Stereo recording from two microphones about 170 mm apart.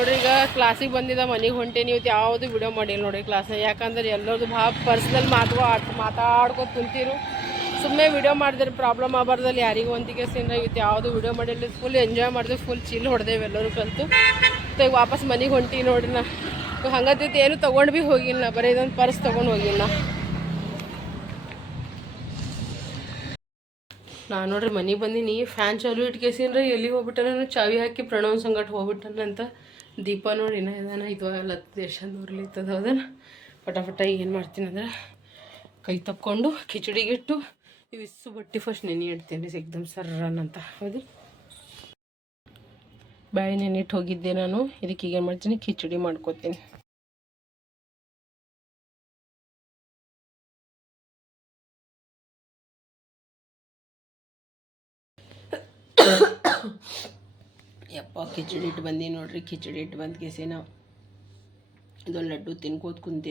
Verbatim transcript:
ನೋಡ್ರಿ ಈಗ ಕ್ಲಾಸಿಗೆ ಬಂದಿದ್ದ ಮನೆಗೆ ಹೊಂಟೆ ನೀವು ಯಾವುದು ವಿಡಿಯೋ ಮಾಡಿಲ್ಲ ನೋಡ್ರಿ ಕ್ಲಾಸ್ ಯಾಕಂದ್ರೆ ಎಲ್ಲರದು ಭಾಳ ಪರ್ಸ್ನಲ್ ಮಾತು ಮಾತಾಡ್ಕೊಂಡು ಕುಂತಿರು ಸುಮ್ಮನೆ ವಿಡಿಯೋ ಮಾಡಿದ್ರೆ ಪ್ರಾಬ್ಲಮ್ ಆಗಬಾರ್ದಲ್ಲಿ ಯಾರಿಗೂ ಒಂದಿಗೆ ಸಿಂದ್ರೆ ಇವತ್ತು ಯಾವುದು ವಿಡಿಯೋ ಮಾಡಿಲ್ಲ ಫುಲ್ ಎಂಜಾಯ್ ಮಾಡಿದ್ವಿ ಫುಲ್ ಚಿಲ್ ಹೊಡೆದೇವೆ ಎಲ್ಲರೂ ಕಲಿತು ಮತ್ತು ಈಗ ವಾಪಸ್ ಮನೆಗೆ ಹೊಂಟಿ ನೋಡ್ರಿ ನಾ ಹಂಗತ್ತೈತಿ ಏನು ತೊಗೊಂಡು ಭೀ ಹೋಗಿಲ್ಲ ಬರೀ ಇದೊಂದು ಪರ್ಸ್ ತೊಗೊಂಡು ಹೋಗಿಲ್ಲ ನಾನು ನೋಡ್ರಿ ಮನೆಗೆ ಬಂದೀನಿ ಫ್ಯಾನ್ ಚಾಲು ಇಟ್ಕೇಸಿನ್ರಿ ಎಲ್ಲಿಗೆ ಹೋಗ್ಬಿಟ್ಟನ ಚಾವಿ ಹಾಕಿ ಪ್ರಣವ್ ಸಂಗಟ ಹೋಗ್ಬಿಟ್ಟನಂತ ದೀಪ ನೋಡಿ ಇನ್ನ ಇದಾನ ಇದು ಲತ್ತು ದೇಶದವ್ರಲ್ಲಿ ಇರ್ತದ ಹೌದನ ಪಟಾಪಟ ಏನು ಮಾಡ್ತೀನಿ ಅಂದ್ರೆ ಕೈ ತಕ್ಕೊಂಡು ಕಿಚಡಿಗಿಟ್ಟು ಇವಿಸ್ಸು ಬಟ್ಟೆ ಫಸ್ಟ್ ನೆನೆ ಇಡ್ತೀನಿ ರೀ ಎಕ್ದಮ್ ಸರ್ರನ್ ಅಂತ ಹೌದು ಬ್ಯಾಳಿ ನೆನಿಟ್ಟು ಹೋಗಿದ್ದೆ ನಾನು ಇದಕ್ಕೆ ಈಗ ಏನು ಮಾಡ್ತೀನಿ ಕಿಚಡಿ ಮಾಡ್ಕೋತೀನಿ ಯಪ್ಪ ಕಿಚಡಿ ಇಟ್ಟು ಬಂದೀನಿ ನೋಡ್ರಿ ಕಿಚಡಿ ಇಟ್ಟು ಬಂದು ಕೇಸಿ ನಾವು ಇದು ಲಡ್ಡು ತಿನ್ಕೋತ ಕುಂತೀನಿ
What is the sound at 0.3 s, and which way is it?
Speech, centre (ahead or behind).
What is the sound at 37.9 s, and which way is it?
Speech, 15° right (ahead or behind).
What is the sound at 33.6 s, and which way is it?
A woman's voice, 20° left (ahead or behind).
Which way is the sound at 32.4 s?
5° right (ahead or behind).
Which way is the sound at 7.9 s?
Centre (ahead or behind).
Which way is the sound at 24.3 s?
5° left (ahead or behind).